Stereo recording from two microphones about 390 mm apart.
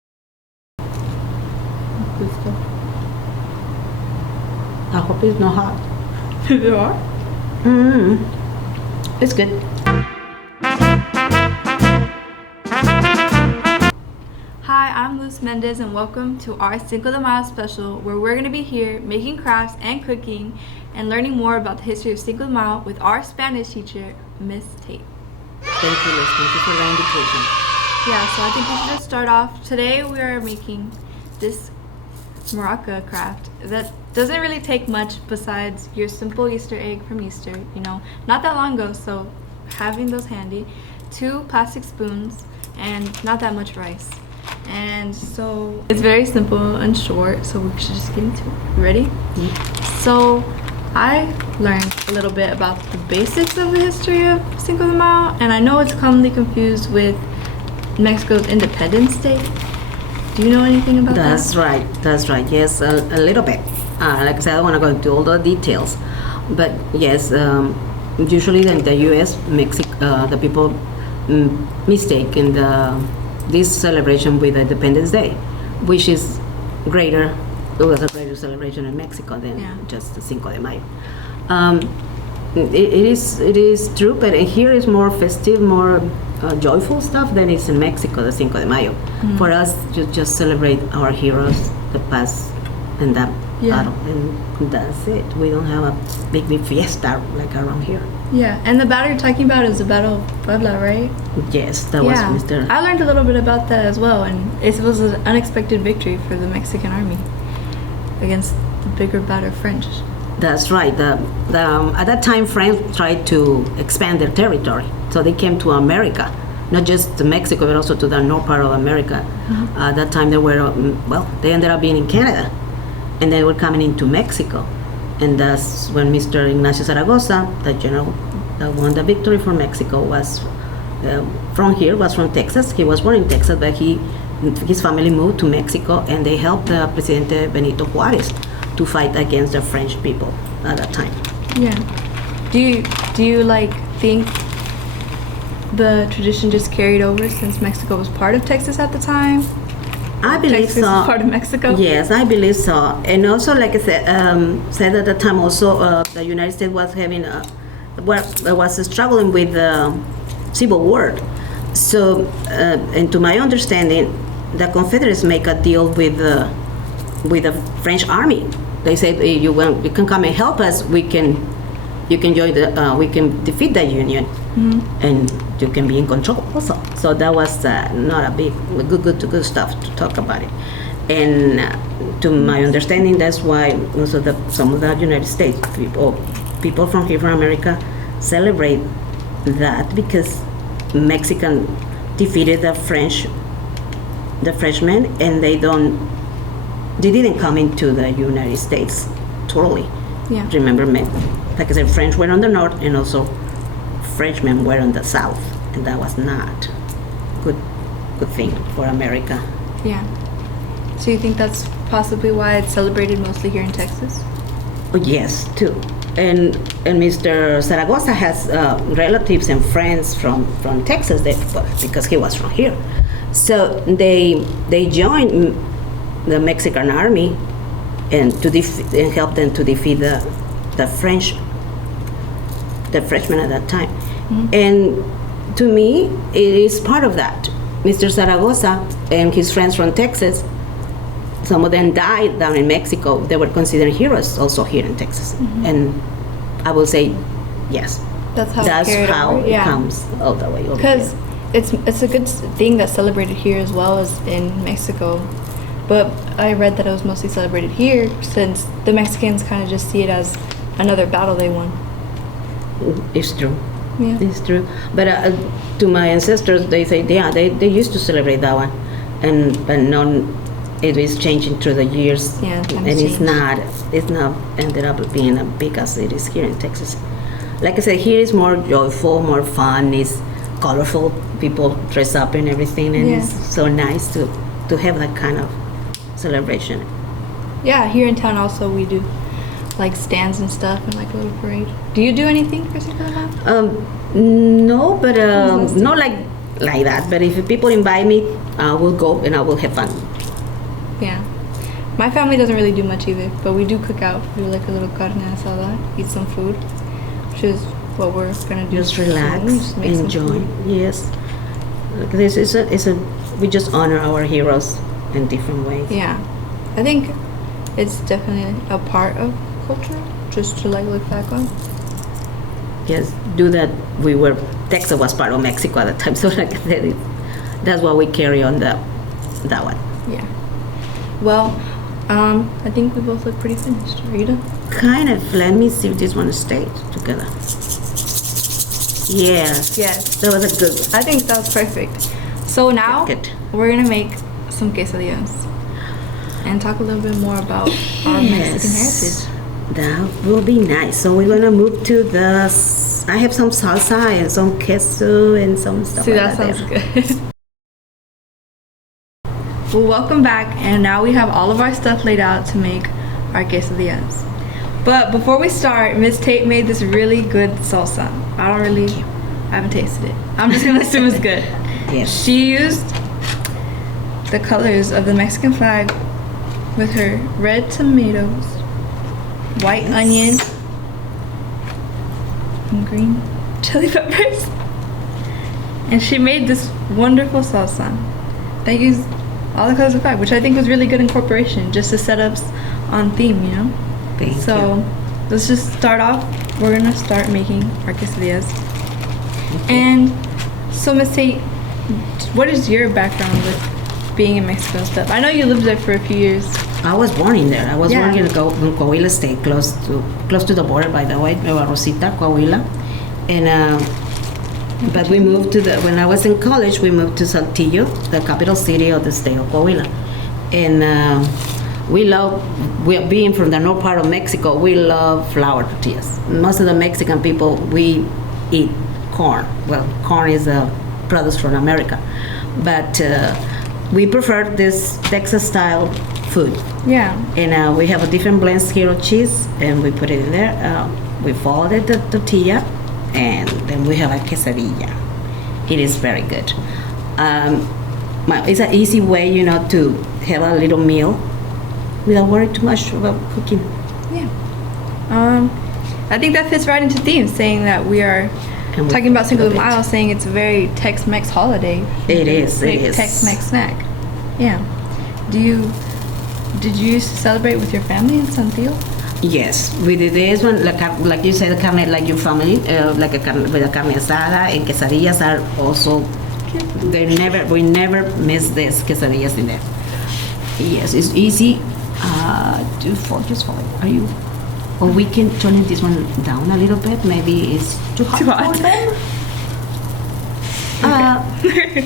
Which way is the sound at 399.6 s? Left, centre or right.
Right.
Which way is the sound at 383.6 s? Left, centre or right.
Right.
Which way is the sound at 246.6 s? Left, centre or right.
Right.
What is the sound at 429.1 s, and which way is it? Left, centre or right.
A woman's voice, right.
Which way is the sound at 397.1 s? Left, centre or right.
Right.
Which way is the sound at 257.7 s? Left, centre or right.
Right.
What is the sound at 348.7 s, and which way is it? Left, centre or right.
Speech, right.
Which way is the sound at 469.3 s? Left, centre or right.
Right.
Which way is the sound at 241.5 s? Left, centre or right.
Right.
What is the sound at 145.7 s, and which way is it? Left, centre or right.
A woman's voice, right.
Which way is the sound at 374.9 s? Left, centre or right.
Right.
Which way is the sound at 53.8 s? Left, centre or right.
Right.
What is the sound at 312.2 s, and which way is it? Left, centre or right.
A woman's voice, right.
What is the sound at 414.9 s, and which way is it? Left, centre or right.
Speech, right.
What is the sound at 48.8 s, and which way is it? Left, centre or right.
A woman's voice, right.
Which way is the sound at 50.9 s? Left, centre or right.
Right.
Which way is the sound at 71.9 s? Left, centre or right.
Right.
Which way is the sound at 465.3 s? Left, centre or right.
Right.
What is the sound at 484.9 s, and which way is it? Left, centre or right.
Speech, right.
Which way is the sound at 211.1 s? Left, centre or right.
Right.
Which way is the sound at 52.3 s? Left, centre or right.
Right.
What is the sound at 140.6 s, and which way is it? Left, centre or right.
A woman's voice, right.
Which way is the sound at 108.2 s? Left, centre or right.
Right.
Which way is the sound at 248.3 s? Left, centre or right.
Centre.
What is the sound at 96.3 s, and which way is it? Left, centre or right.
A woman's voice, right.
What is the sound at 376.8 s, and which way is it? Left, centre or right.
A woman's voice, right.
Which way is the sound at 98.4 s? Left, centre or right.
Right.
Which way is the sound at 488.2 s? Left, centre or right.
Right.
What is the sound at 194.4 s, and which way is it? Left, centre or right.
Speech, right.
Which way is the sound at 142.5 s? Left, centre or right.
Right.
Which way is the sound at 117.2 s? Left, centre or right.
Right.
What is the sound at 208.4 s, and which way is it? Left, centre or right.
Speech, right.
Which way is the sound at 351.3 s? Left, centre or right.
Right.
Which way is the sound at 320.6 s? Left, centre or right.
Right.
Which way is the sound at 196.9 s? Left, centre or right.
Right.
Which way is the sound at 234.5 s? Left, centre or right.
Right.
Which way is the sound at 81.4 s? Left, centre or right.
Right.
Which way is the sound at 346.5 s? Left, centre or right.
Right.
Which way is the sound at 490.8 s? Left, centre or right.
Right.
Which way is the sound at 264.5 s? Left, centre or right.
Right.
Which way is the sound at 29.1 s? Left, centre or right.
Right.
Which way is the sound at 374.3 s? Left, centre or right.
Right.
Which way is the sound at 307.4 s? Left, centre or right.
Centre.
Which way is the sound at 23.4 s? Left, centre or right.
Right.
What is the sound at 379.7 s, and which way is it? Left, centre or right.
A woman's voice, right.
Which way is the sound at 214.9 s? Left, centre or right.
Right.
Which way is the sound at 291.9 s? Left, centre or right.
Right.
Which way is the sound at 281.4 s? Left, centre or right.
Right.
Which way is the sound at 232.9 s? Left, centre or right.
Right.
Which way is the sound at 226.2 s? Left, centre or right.
Right.